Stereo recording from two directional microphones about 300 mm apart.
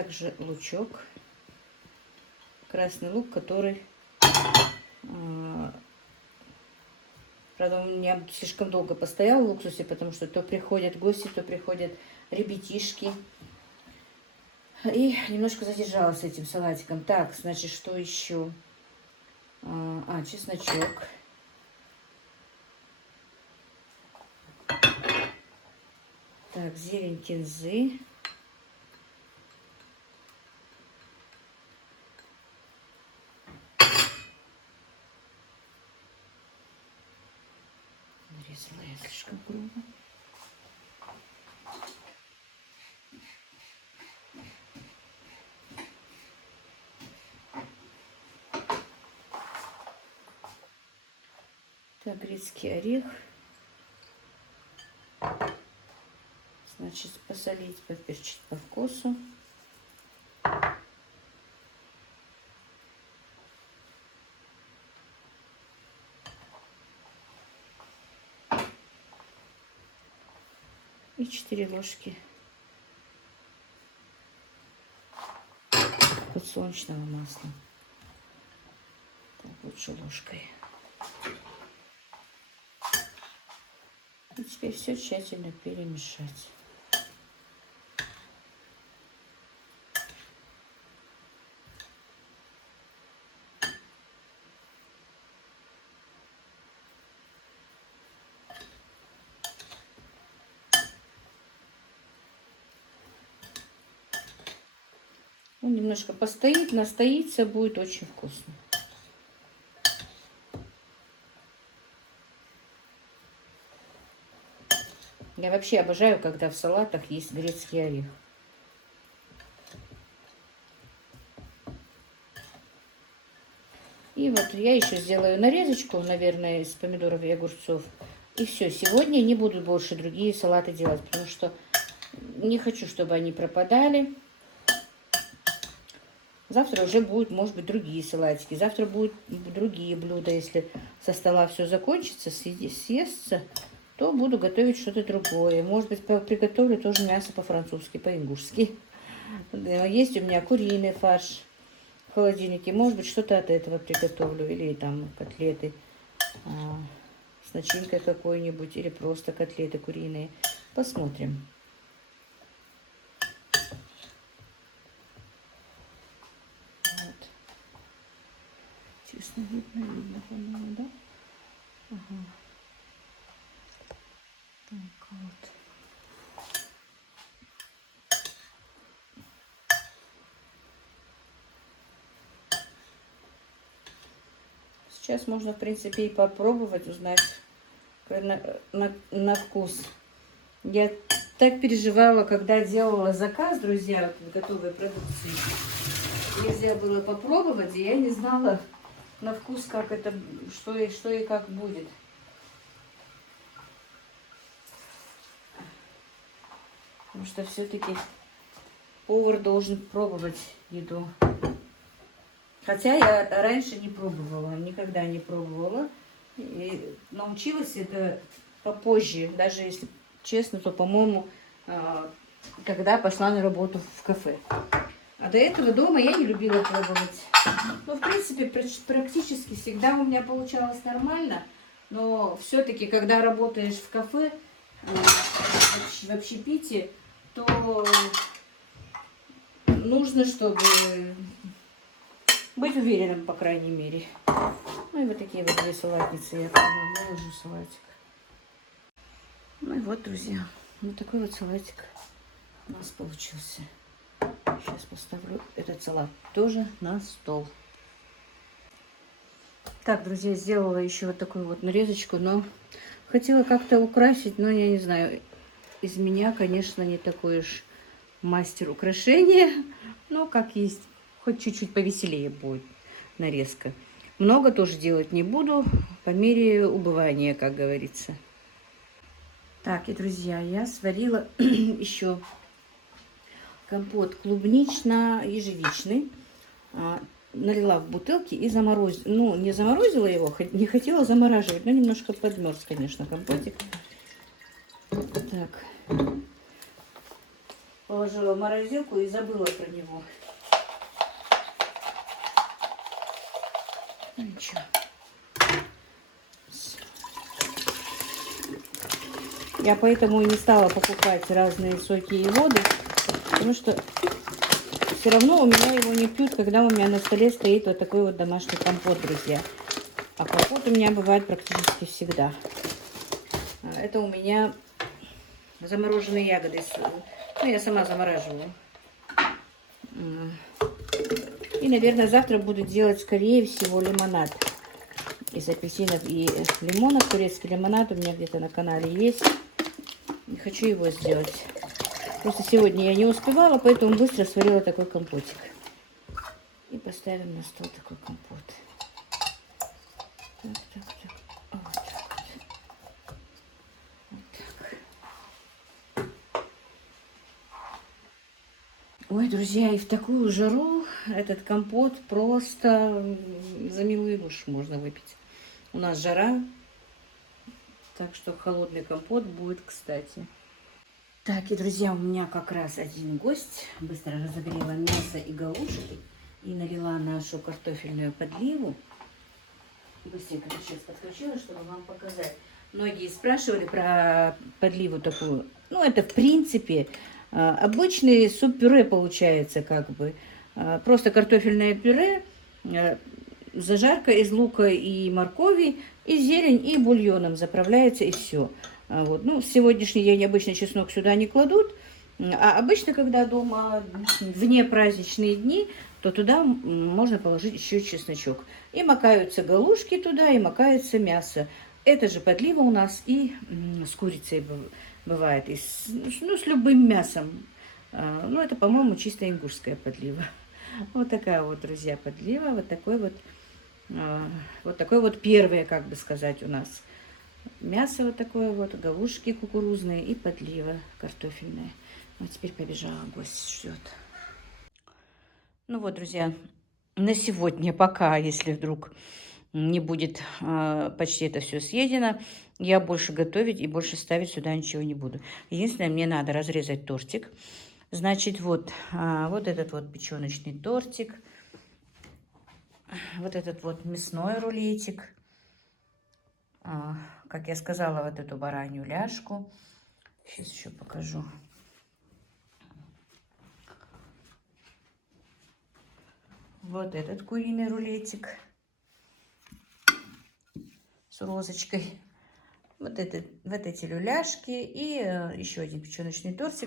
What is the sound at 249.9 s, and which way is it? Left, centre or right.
Speech, centre.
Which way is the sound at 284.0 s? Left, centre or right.
Right.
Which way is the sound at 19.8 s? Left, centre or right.
Right.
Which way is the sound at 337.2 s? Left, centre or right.
Right.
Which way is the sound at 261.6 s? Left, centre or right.
Right.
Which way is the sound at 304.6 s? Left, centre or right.
Centre.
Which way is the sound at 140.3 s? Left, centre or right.
Right.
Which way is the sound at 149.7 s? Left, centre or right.
Right.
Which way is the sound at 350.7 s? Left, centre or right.
Right.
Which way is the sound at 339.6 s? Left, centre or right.
Centre.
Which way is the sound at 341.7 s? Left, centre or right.
Centre.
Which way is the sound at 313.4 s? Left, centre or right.
Centre.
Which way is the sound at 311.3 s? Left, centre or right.
Right.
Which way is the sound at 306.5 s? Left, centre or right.
Right.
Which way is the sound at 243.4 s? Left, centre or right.
Right.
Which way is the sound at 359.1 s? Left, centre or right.
Centre.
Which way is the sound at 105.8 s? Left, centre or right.
Right.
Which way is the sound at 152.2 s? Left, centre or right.
Right.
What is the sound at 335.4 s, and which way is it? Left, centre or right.
Speech, right.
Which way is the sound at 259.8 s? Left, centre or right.
Centre.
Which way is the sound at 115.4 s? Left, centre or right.
Right.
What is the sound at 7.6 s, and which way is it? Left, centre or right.
Speech, right.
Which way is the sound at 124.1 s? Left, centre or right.
Right.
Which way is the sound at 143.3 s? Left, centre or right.
Right.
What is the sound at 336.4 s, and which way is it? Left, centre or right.
Speech, centre.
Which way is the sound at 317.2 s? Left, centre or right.
Right.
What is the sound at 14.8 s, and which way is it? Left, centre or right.
Speech, right.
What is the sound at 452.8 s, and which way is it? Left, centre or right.
Speech, centre.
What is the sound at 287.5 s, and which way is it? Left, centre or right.
Speech, right.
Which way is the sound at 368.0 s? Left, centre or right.
Right.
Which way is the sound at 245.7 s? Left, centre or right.
Right.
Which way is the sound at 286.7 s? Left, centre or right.
Right.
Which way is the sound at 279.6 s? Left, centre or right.
Centre.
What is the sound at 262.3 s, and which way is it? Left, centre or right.
Speech, right.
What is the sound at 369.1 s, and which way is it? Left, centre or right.
Speech, right.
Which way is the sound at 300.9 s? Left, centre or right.
Right.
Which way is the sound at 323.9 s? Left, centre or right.
Right.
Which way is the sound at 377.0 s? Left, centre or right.
Right.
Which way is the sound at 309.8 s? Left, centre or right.
Right.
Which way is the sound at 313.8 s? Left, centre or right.
Centre.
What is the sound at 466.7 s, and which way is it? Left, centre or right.
Speech, centre.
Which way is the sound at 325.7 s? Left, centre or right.
Right.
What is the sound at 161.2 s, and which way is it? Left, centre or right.
Dishes, right.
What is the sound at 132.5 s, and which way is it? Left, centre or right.
Speech, right.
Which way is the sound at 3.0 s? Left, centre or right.
Right.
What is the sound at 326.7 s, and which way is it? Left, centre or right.
Speech, centre.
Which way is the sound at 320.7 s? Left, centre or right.
Right.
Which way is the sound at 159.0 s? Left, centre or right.
Right.